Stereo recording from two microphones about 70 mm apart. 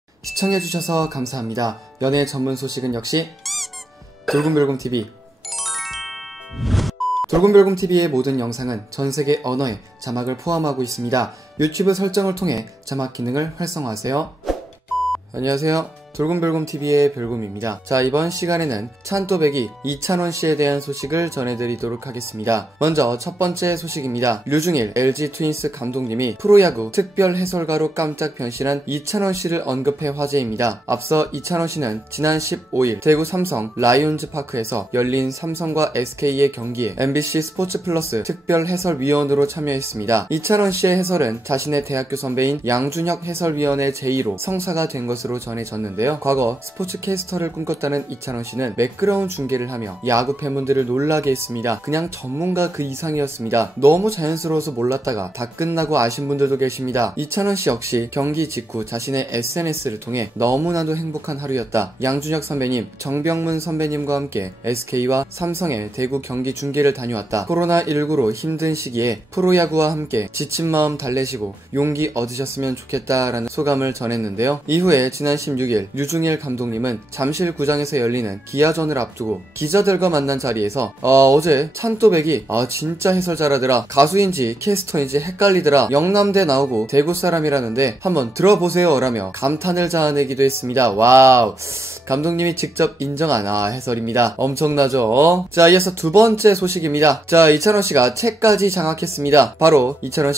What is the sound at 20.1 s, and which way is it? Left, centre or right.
Speech, right.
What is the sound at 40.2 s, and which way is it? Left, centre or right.
Speech, right.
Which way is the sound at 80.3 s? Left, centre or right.
Right.